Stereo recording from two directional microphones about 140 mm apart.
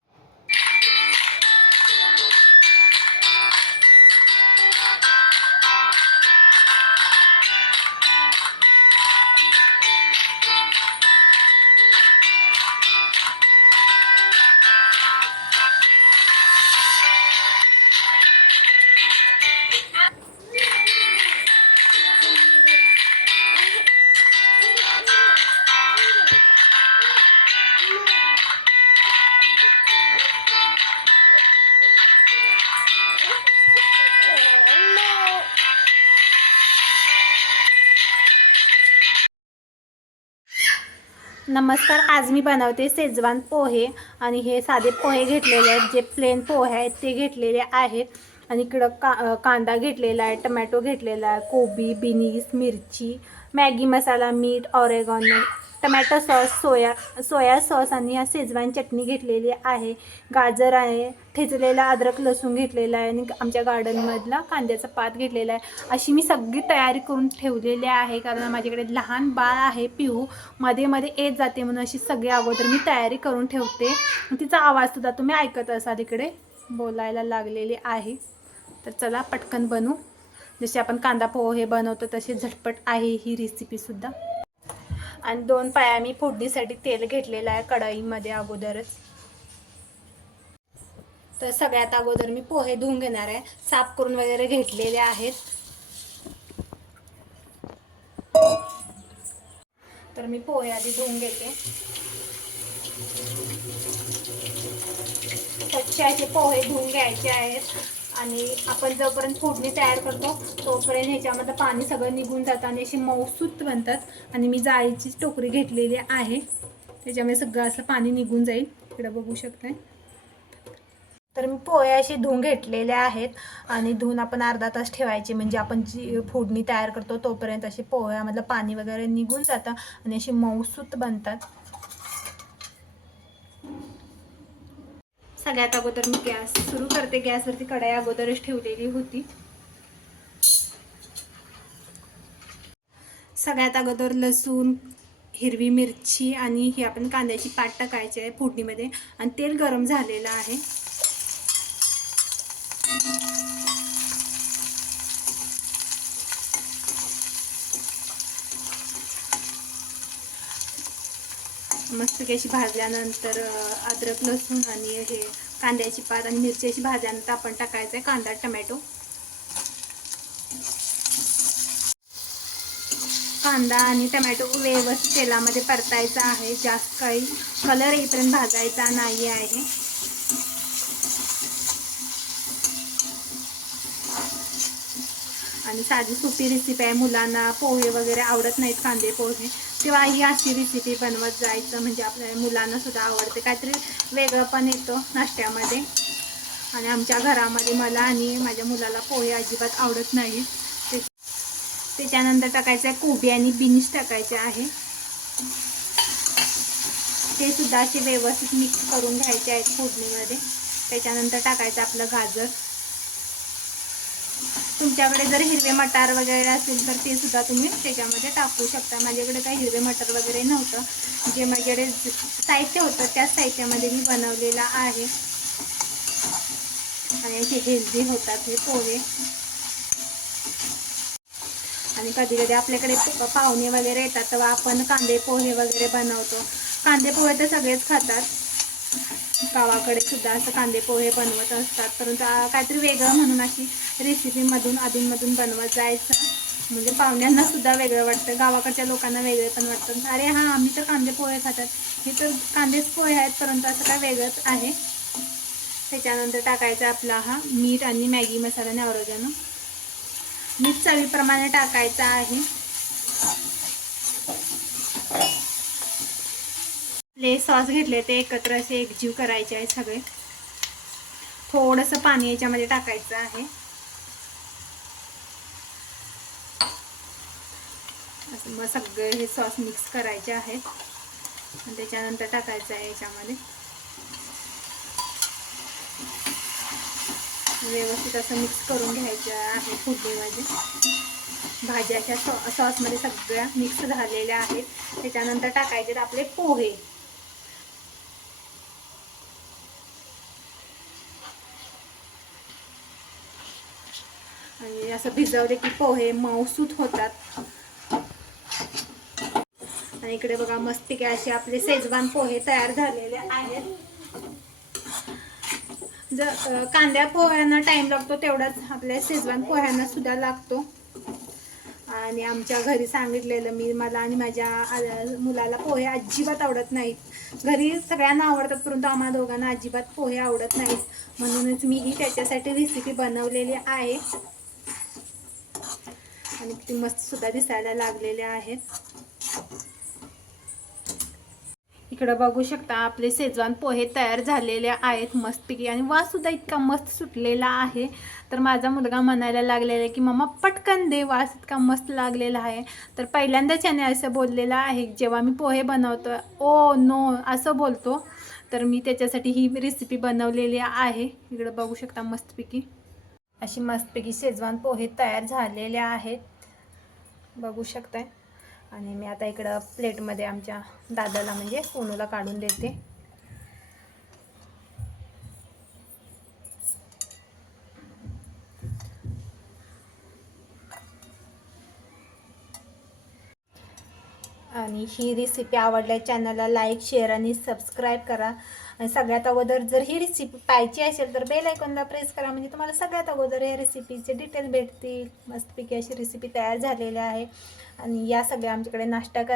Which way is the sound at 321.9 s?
80° right.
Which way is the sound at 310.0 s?
90° right.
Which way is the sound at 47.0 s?
5° left (ahead or behind).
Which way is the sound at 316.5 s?
70° right (ahead or behind).